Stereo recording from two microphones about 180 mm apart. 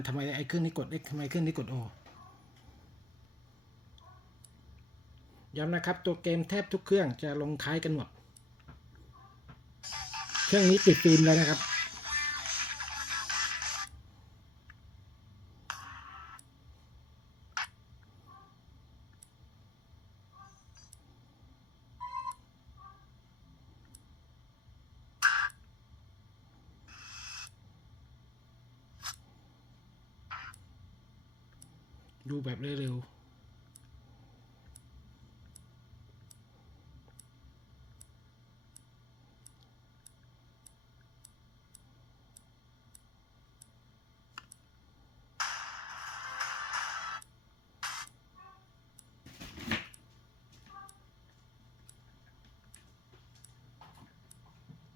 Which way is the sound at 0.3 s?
25° right (ahead or behind).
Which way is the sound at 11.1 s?
10° right (ahead or behind).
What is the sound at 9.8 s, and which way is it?
Music, 30° right (ahead or behind).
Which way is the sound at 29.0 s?
25° right (ahead or behind).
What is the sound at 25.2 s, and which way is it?
Frog, 25° right (ahead or behind).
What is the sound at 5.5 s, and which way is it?
Speech, 15° right (ahead or behind).